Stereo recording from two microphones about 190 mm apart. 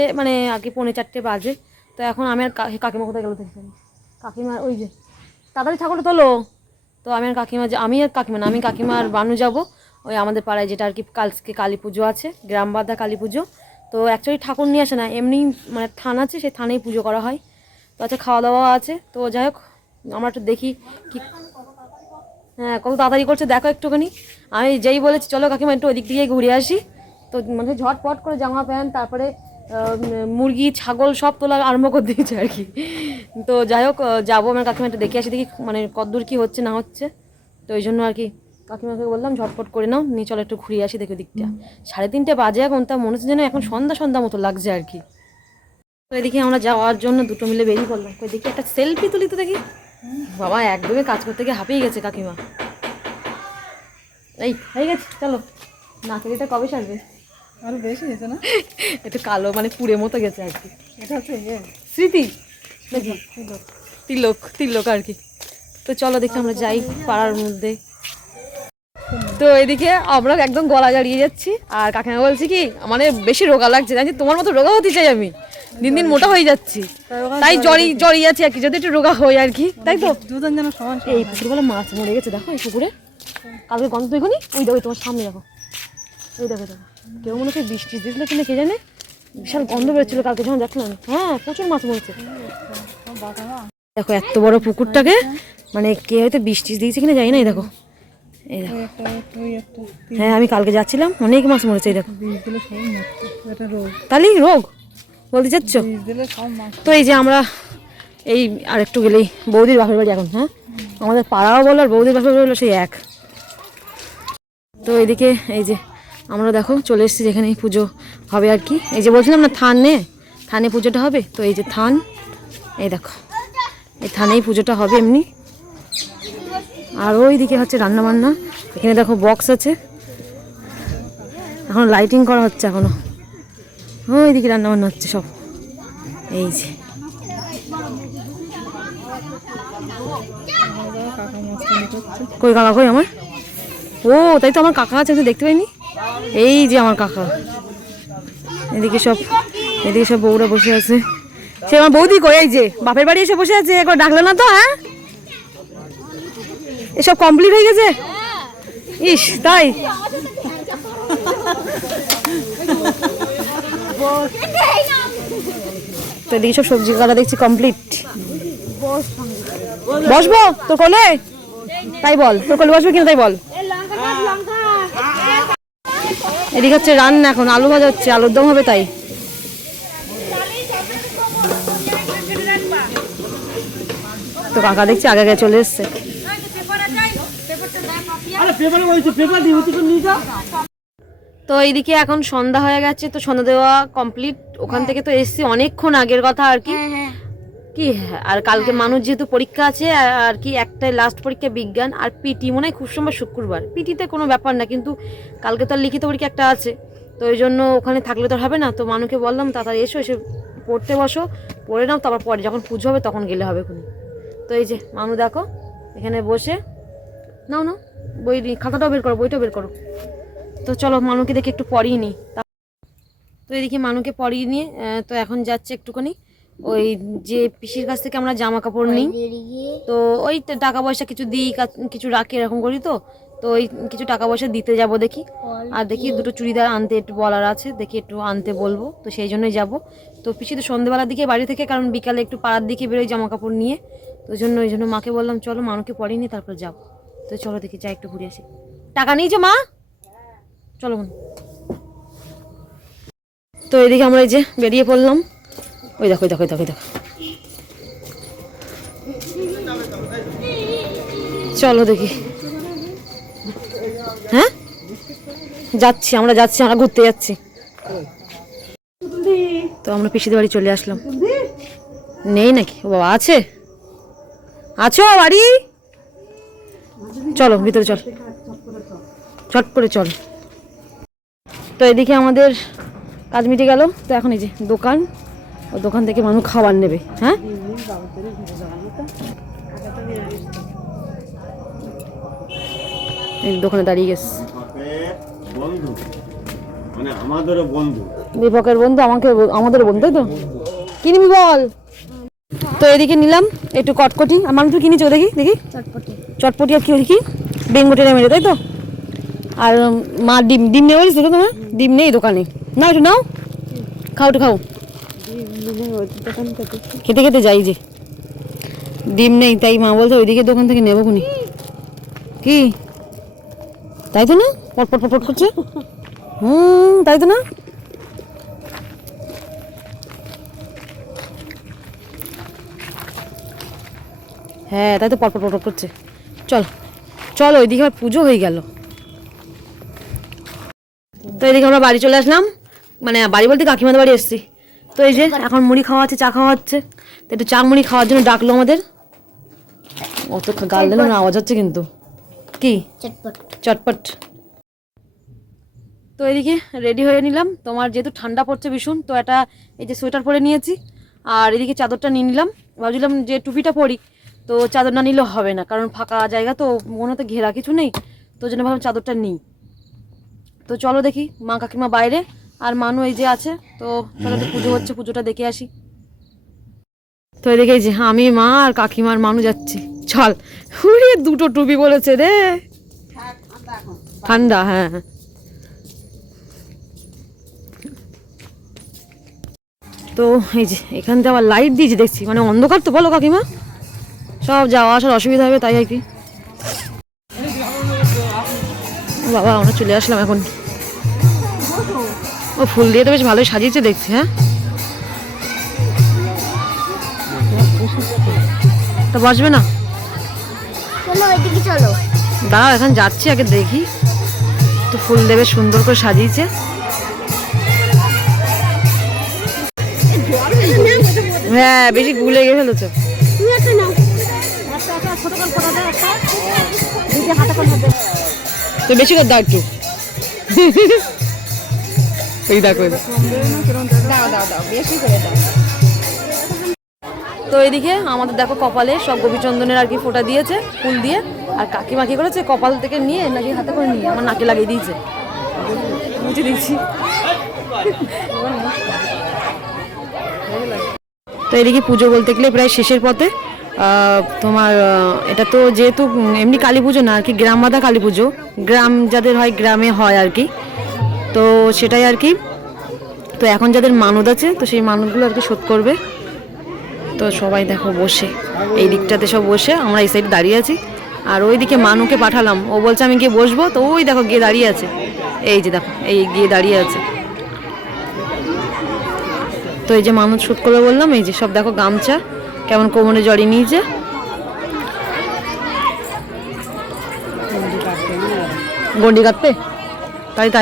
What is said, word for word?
মানে আগে পৌনে চারটে বাজে। তো এখন আমি আর কাকিমা কোথায় গেলো দেখছেন, কাকিমা ওই যে তাড়াতাড়ি ঠাকুরটা তোলো। তো আমি আর কাকিমা যে আমি আর কাকিমা না আমি কাকিমা আর বানু যাবো ওই আমাদের পাড়ায় যেটা আর কি কালকে কালী পুজো আছে, গ্রাম বাঁধা কালী পুজো। তো অ্যাকচুয়ালি ঠাকুর নিয়ে আসে না, এমনি মানে থান আছে, সেই থানেই পুজো করা হয়। তো আচ্ছা খাওয়া দাওয়া আছে। তো যাই হোক আমরা একটু দেখি কি হ্যাঁ কত তাড়াতাড়ি করছে দেখো একটুখানি। আমি যেই বলেছি চলো কাকিমা একটু ওদিক দিয়ে ঘুরে আসি, তো মানে ঝটপট করে জামা প্যান্ট তারপরে মুরগি ছাগল সব তোলা আরম্ভ করে দিয়েছে আর কি। তো যাই হোক যাবো আমার কাকিমা একটু দেখে আসি, দেখি মানে কতদূর কী হচ্ছে না হচ্ছে। তো ওই জন্য আর কি কাকিমাকে বললাম ঝটপট করে নাও, নিয়ে চলো একটু ঘুরিয়ে আসি দেখো দিকটা। সাড়ে তিনটে বাজে এখন, তা মনে হচ্ছে যেন এখন সন্ধ্যা সন্ধ্যা মতো লাগছে আর কি। তো এদিকে আমরা যাওয়ার জন্য দুটো মিলে বেরিয়ে পড়লাম। তো দেখি একটা সেলফি তুলি তো দেখি। বাবা একদমই কাজ করতে গিয়ে হাঁপিয়ে গেছে কাকিমা। এই হয়ে গেছে চলো। নাকের এটা কবে সারবে? আরো বেশি গেছে না, একটু কালো মানে পুড়ে মতো গেছে আর কি। এটা হচ্ছে স্মৃতি নাকি তিলক তিলক আর কি। তো চলো দেখি আমরা যাই পাড়ার মধ্যে। তো এদিকে আমরা একদম গলা জড়িয়ে যাচ্ছি, আর কাকিমা বলছি কি মানে বেশি রোগা লাগছে, জানি তোমার মতো রোগা হতে চাই আমি, দিন দিন মোটা হয়ে যাচ্ছি, তাই জড়ি জড়িয়ে যাচ্ছি আর কি, যদি একটু রোগা হই আর কি, তাই তো। দুজন যেন সমান। এই পুকুরবেলা মাছ মরে গেছে দেখো এই পুকুরে, কালকে গন্ধ দেখুনি, ওই দেখো তোমার সামনে দেখো, ওই দেখো দেখো কেউ মনে হচ্ছে বৃষ্টি দিয়েছিল কিনা কে জানে, বিশাল গন্ধ বেরোচ্ছিল কালকে যখন দেখলাম। হ্যাঁ প্রচুর মাছ মরেছে দেখো, এত বড় পুকুরটাকে মানে কে হয়তো বৃষ্টি দিয়েছে কিনা জানি না। এই দেখো এই দেখো, হ্যাঁ আমি কালকে যাচ্ছিলাম অনেক মাছ মরেছে। এই দেখো তাহলে রোগ বলতে চাচ্ছ। তো এই যে আমরা এই আর একটু গেলেই বৌদির বাপের বাড়ি এখন। হ্যাঁ আমাদের পাড়াও বলো আর বৌদির বাপের বাড়ি বলো সেই এক। তো এইদিকে এই যে আমরা দেখো চলে এসেছি যেখানে পুজো হবে আর কি। এই যে বলছিলাম না থান নে, থানে পুজোটা হবে। তো এই যে থান, এই দেখো এই থানেই পুজোটা হবে এমনি। আর ওই দিকে হচ্ছে রান্না বান্না, এখানে দেখো বক্স আছে, এখন লাইটিং করা হচ্ছে এখনো, ওই দিকে রান্না বান্না হচ্ছে সব। এই যে কই কাকা কই আমার, ও তাই তো আমার কাকা আছে দেখতে পাইনি। এই যে আমার কাকা, এদিকে সব এদিকে সব বউরা বসে আছে। সে আমার বৌদি কই, এই যে বাপের বাড়ি এসে বসে আছে, একবার ডাকলে না তো। হ্যাঁ এসব কমপ্লিট হয়ে গেছে, ইস তাই। তো এদিকে সব সবজি কাটা দেখছি কমপ্লিট। বসবো তোর কোলে, তাই বল তোর কোলে বসবো কিনা তাই বল। এদিকে হচ্ছে রান্না, এখন আলু ভাজা হচ্ছে, আলুর দম হবে তাই। তো কাকা দেখছি আগে আগে চলে এসছে। তো এইদিকে এখন সন্ধ্যা হয়ে গেছে, তো সন্ধ্যা দেওয়া কমপ্লিট। ওখান থেকে তো এসছি অনেকক্ষণ আগের কথা আর কি। কি আর কালকে মানুষ যেহেতু পরীক্ষা আছে আর কি, একটাই লাস্ট পরীক্ষা বিজ্ঞান, আর পিটি মনে হয় খুব সম্ভব শুক্রবার। পিটিতে কোনো ব্যাপার না, কিন্তু কালকে তো আর লিখিত পরীক্ষা একটা আছে, তো ওই জন্য ওখানে থাকলে তো হবে না। তো মানুষকে বললাম তাড়াতাড়ি এসো, এসে পড়তে বসো, পড়ে নাও, তারপর পরে যখন পুজো হবে তখন গেলে হবে খুনি। তো এই যে মানুষ দেখো এখানে বসে, নাও না বই, খাতাটাও বের করো, বইটাও বের করো। তো চলো মানুষকে দেখে একটু পড়িয়ে নিই। তো এদিকে মানুষকে পড়িয়ে নিয়ে তো এখন যাচ্ছে একটুখানি ওই যে পিসির কাছ থেকে আমরা জামা কাপড় নিই, তো ওই টাকা পয়সা কিছু দিই কিছু রাখি এরকম করি, তো তো ওই কিছু টাকা পয়সা দিতে যাব দেখি। আর দেখি দুটো চুড়িদার আনতে একটু বলার আছে, দেখি একটু আনতে বলবো, তো সেই জন্যই যাব। তো পিসি তো সন্ধ্যেবেলার দিকে বাড়ি থেকে, কারণ বিকালে একটু পাড়ার দিকে বেরোই জামা কাপড় নিয়ে, তো ওই জন্য ওই জন্য মাকে বললাম চলো মানুষকে পড়িয়ে নিই তারপর যাবো। তো চলো দেখি যাই একটু ঘুরে আসি। টাকা নিয়েছো মা? চলো বোন। তো এদিকে আমরা এই যে বেরিয়ে পড়লাম। ওই দেখো দেখো দেখো দেখো চলো দেখি। হ্যাঁ যাচ্ছি আমরা যাচ্ছি আমরা ঘুরতে যাচ্ছি। তো আমরা পিসিদের বাড়ি চলে আসলাম। নেই নাকি? ও বাবা আছে, আছো বাড়ি? চলো ভিতরে চল, ছট করে চল। তো এদিকে আমাদের কাজ মিটে গেল। তো এখন এই যে দোকান, ও দোকান থেকে মানুষ খাবার নেবে। হ্যাঁ এই দোকানে দাঁড়িয়ে গেছে বন্ধু, মানে আমাদেরও বন্ধু, দীপকের বন্ধু, আমাকে আমাদের বন্ধু, তাই তো? কিনবি বল। তো এদিকে নিলাম একটু কটকটি। আমার একটু কিনেছো দেখি দেখি চটপটি চটপটি আর কি দেখি বেঙ্গটি নেমে, তাই তো? আর মা ডিম ডিম নেবে বলিস তো? তোমার ডিম নেই দোকানে, নাও একটু নাও, খাও একটু খাও। খেতে খেতে যাই যে ডিম নেই, তাই মা বলছে ওইদিকে দোকান থেকে নেবো খুনি। কি তাই তো না? পটপট পটপট করছে। হুম তাই তো না? হ্যাঁ তাই তো পটপট পটপট করছে। চল চল ওইদিকে আবার পুজো হয়ে গেল। তো এদিকে আমরা বাড়ি চলে আসলাম, মানে বাড়ি বলতে কাকিমাদের বাড়ি এসেছি। তো এই যে এখন মুড়ি খাওয়া হচ্ছে, চা খাওয়া হচ্ছে। তো একটু চা মুড়ি খাওয়ার জন্য ডাকলো আমাদের। অত গাল দিল না, আওয়াজ হচ্ছে কিন্তু। কি চটপট চটপট। তো এদিকে রেডি হয়ে নিলাম। তোমার যেহেতু ঠান্ডা পড়ছে ভীষণ, তো একটা এই যে সোয়েটার পরে নিয়েছি, আর এদিকে চাদরটা নিয়ে নিলাম। ভাবছিলাম যে টুপিটা পরি, তো চাদর না নিলেও হবে না, কারণ ফাঁকা জায়গা তো, মনে তো ঘেরা কিছু নেই, তো জন্য ভাবলাম চাদরটা নিই। তো চলো দেখি, মা কাকিমা বাইরে আর মানু এই যে আছে। তো চলো তো পুজো হচ্ছে, পুজোটা দেখে আসি। তো এদিকে এই যে আমি, মা আর কাকিমার মানু যাচ্ছি। চল। দুটো টুপি বলেছে রে, ঠান্ডা। হ্যাঁ তো এই যে এখান থেকে আবার লাইট দিয়েছি দেখছি, মানে অন্ধকার তো বলো কাকিমা, সব যাওয়া আসার অসুবিধা হবে, তাই আর কি। বাবা আমরা চলে আসলাম এখন। ও ফুল দিয়ে তো বেশ ভালোই সাজিয়েছে দেখছি। হ্যাঁ তা বসবে না? চলো দাঁড়াও, এখন যাচ্ছি, আগে দেখি। তো ফুল দেবে সুন্দর করে সাজিয়েছে। হ্যাঁ বেশি গুলে গিয়ে ফেলেছে। তো বেশি করে দাও একটু। তো এইদিকে আমাদের দেখো কপালে সব গোপীচন্দনের আর কি ফোঁটা দিয়েছে ফুল দিয়ে, আর কাকিমা কি করেছে কপাল থেকে নিয়ে নাকি হাতে করে নিয়ে আমার নাকে লাগিয়ে দিয়েছে, মুছে দিয়েছি। তো এদিকে পুজো বলতে গেলে প্রায় শেষের পথে। তোমার এটা তো যেহেতু এমনি কালী পুজো না আর কি, গ্রাম বাঁধা কালী পুজো, গ্রাম যাদের হয় গ্রামে হয় আর কি, তো সেটাই আর কি। তো এখন যাদের মানত আছে তো সেই মানতগুলো আর কি শোধ করবে। তো সবাই দেখো বসে এই দিকটাতে সব বসে, আমরা এই সাইডে দাঁড়িয়ে আছি। আর ওই দিকে মানুকে পাঠালাম, ও বলছে আমি গিয়ে বসবো, তো ওই দেখো গিয়ে দাঁড়িয়ে আছে, এই যে দেখো এই গিয়ে দাঁড়িয়ে আছে। তো এই যে মানত শোধ করবে বললাম, এই যে সব দেখো গামছা কেমন কোমরে জড়িয়ে নিয়েছে। গন্ডি কাটতে তাই তাই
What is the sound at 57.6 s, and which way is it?
Speech, 20° left (ahead or behind).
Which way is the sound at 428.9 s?
45° left (ahead or behind).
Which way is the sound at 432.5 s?
65° left (ahead or behind).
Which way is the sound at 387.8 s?
Centre (ahead or behind).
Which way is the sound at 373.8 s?
5° left (ahead or behind).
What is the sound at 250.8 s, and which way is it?
Speech, 10° left (ahead or behind).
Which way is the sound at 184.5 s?
10° right (ahead or behind).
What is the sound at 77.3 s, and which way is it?
Speech, centre (ahead or behind).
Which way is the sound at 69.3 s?
Centre (ahead or behind).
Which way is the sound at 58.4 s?
Centre (ahead or behind).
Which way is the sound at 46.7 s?
Centre (ahead or behind).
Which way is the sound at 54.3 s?
5° left (ahead or behind).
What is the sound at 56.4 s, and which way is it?
Speech, 5° left (ahead or behind).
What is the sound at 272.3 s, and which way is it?
Speech, 5° left (ahead or behind).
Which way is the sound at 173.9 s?
5° left (ahead or behind).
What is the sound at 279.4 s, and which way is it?
A woman's voice, 10° left (ahead or behind).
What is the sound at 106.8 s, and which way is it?
Speech, centre (ahead or behind).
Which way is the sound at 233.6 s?
5° left (ahead or behind).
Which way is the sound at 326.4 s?
20° left (ahead or behind).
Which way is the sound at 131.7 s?
10° right (ahead or behind).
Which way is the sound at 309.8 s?
20° left (ahead or behind).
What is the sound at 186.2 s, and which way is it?
Snake, 65° right (ahead or behind).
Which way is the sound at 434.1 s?
45° left (ahead or behind).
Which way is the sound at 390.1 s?
10° right (ahead or behind).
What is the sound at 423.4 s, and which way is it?
Music, 35° left (ahead or behind).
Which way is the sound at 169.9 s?
10° right (ahead or behind).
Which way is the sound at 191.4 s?
Centre (ahead or behind).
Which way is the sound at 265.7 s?
Centre (ahead or behind).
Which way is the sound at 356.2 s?
5° left (ahead or behind).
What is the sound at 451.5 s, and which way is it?
Speech, 15° right (ahead or behind).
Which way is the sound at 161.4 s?
10° left (ahead or behind).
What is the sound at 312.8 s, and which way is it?
Speech, 35° left (ahead or behind).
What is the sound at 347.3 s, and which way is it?
Speech, 5° right (ahead or behind).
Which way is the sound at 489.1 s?
20° left (ahead or behind).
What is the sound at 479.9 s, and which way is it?
Speech, 10° right (ahead or behind).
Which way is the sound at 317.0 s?
25° left (ahead or behind).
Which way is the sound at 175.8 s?
30° right (ahead or behind).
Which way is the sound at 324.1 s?
40° left (ahead or behind).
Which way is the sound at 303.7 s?
5° left (ahead or behind).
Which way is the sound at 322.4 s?
50° left (ahead or behind).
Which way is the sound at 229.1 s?
55° left (ahead or behind).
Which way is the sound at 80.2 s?
15° right (ahead or behind).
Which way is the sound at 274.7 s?
5° left (ahead or behind).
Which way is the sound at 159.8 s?
30° left (ahead or behind).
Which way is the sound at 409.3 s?
15° left (ahead or behind).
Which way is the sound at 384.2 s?
5° right (ahead or behind).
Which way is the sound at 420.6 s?
65° left (ahead or behind).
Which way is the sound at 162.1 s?
Centre (ahead or behind).